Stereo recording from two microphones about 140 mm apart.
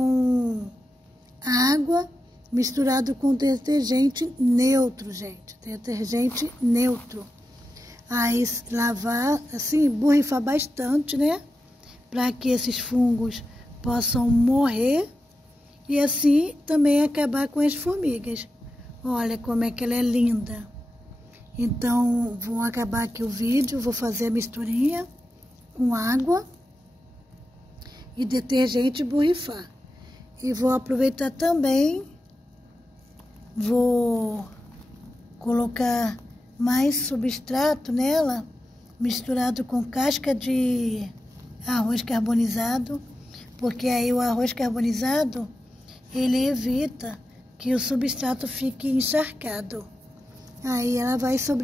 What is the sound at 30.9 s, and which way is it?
A woman's voice, 5° right (ahead or behind).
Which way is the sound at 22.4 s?
20° right (ahead or behind).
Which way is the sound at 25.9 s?
20° right (ahead or behind).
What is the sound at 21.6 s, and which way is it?
Speech, 20° right (ahead or behind).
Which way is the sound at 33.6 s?
5° left (ahead or behind).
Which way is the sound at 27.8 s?
35° right (ahead or behind).